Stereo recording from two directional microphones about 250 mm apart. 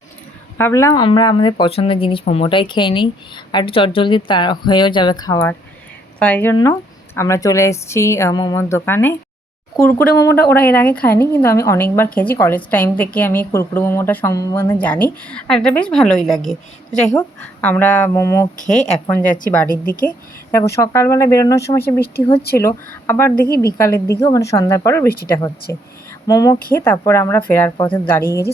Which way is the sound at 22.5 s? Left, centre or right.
Centre.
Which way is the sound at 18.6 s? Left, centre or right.
Left.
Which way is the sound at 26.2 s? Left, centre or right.
Centre.